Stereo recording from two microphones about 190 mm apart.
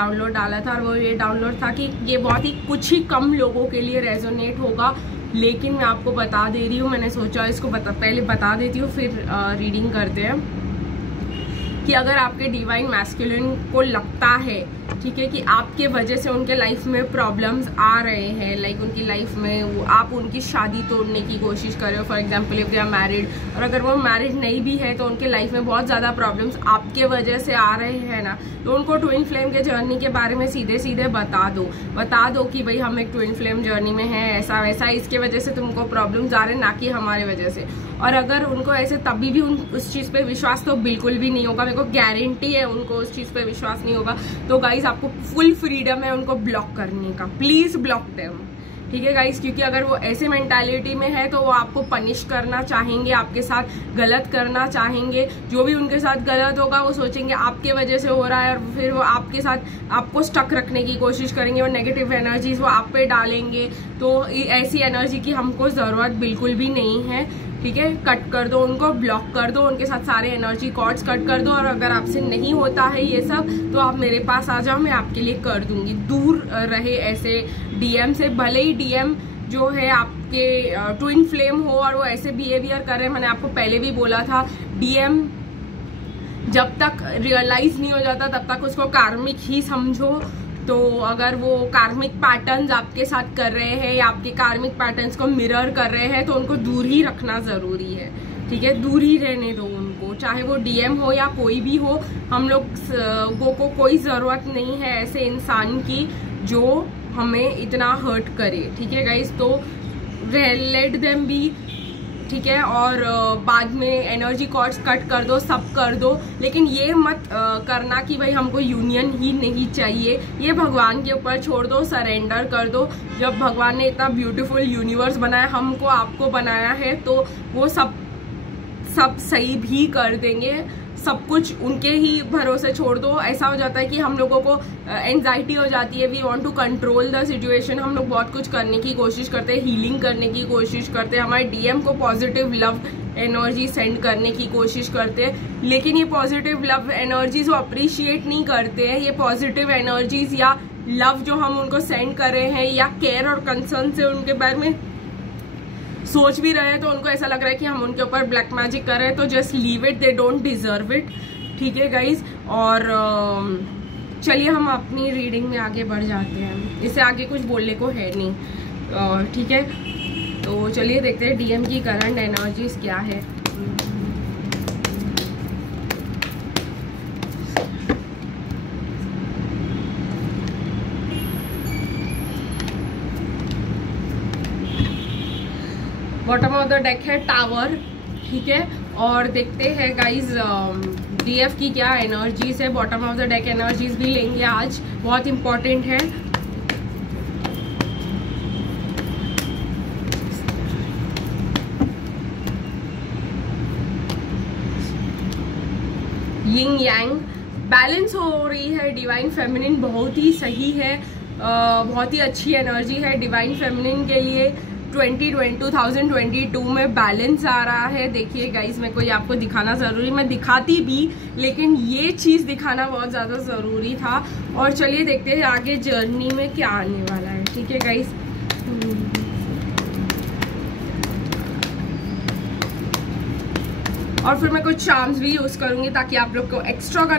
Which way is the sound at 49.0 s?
15° right (ahead or behind).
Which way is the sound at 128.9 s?
15° right (ahead or behind).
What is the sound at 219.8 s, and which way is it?
A woman's voice, 10° right (ahead or behind).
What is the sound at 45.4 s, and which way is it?
A woman's voice, 15° right (ahead or behind).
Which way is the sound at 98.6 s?
15° right (ahead or behind).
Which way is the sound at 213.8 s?
15° right (ahead or behind).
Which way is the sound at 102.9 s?
15° right (ahead or behind).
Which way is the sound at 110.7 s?
15° right (ahead or behind).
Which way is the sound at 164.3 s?
15° right (ahead or behind).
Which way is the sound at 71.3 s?
15° right (ahead or behind).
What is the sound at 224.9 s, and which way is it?
A woman's voice, 15° right (ahead or behind).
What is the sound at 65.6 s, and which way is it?
A woman's voice, 15° right (ahead or behind).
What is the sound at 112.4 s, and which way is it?
A woman's voice, 15° right (ahead or behind).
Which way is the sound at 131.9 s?
15° right (ahead or behind).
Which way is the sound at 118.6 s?
15° right (ahead or behind).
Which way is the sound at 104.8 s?
15° right (ahead or behind).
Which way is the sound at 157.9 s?
15° right (ahead or behind).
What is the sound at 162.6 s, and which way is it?
A woman's voice, 15° right (ahead or behind).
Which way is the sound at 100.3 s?
15° right (ahead or behind).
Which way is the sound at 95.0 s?
15° right (ahead or behind).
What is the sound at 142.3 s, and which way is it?
A woman's voice, 15° right (ahead or behind).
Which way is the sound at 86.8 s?
15° right (ahead or behind).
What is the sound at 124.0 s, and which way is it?
A woman's voice, 15° right (ahead or behind).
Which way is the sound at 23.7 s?
15° right (ahead or behind).